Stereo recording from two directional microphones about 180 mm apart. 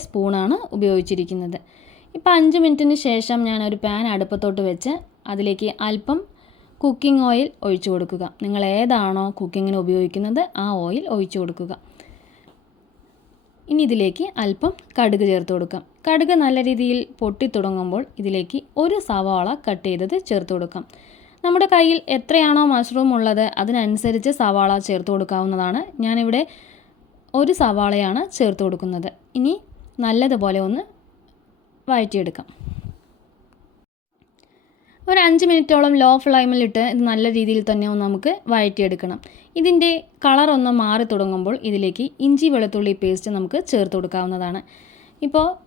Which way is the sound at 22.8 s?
40° left (ahead or behind).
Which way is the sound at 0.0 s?
35° left (ahead or behind).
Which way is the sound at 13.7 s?
40° left (ahead or behind).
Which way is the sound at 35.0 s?
50° left (ahead or behind).